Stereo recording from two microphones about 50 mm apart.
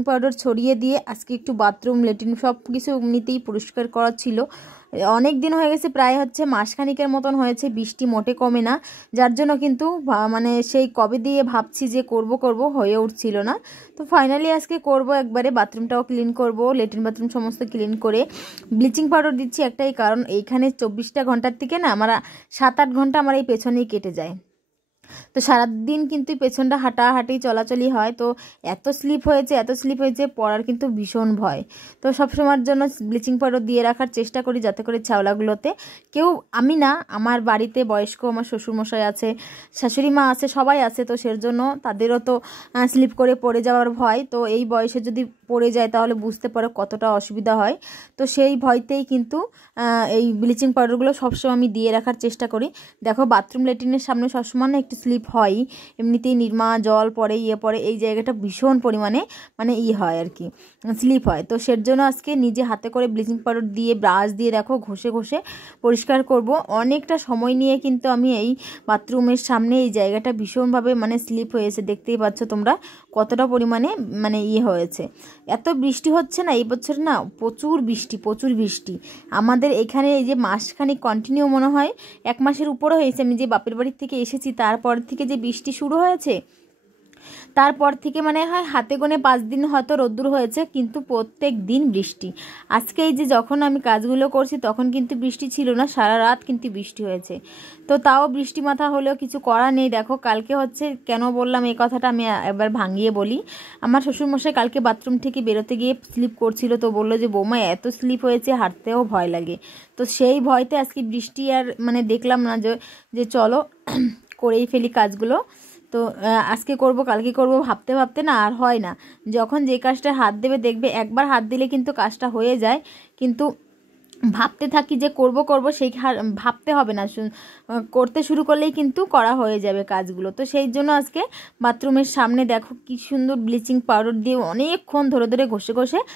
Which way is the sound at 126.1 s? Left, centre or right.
Right.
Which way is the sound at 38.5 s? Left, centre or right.
Right.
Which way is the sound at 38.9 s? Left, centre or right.
Right.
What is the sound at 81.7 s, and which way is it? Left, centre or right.
A woman's voice, right.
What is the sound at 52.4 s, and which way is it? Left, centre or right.
Speech, right.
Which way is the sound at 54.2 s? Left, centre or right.
Right.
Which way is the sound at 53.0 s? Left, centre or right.
Right.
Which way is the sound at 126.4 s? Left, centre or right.
Right.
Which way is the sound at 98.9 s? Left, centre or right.
Right.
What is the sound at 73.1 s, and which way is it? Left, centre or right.
A woman's voice, right.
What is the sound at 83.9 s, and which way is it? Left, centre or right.
A woman's voice, right.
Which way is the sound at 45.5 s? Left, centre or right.
Right.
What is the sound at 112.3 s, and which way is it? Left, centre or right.
Speech, centre.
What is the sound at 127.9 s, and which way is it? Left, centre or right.
A woman's voice, right.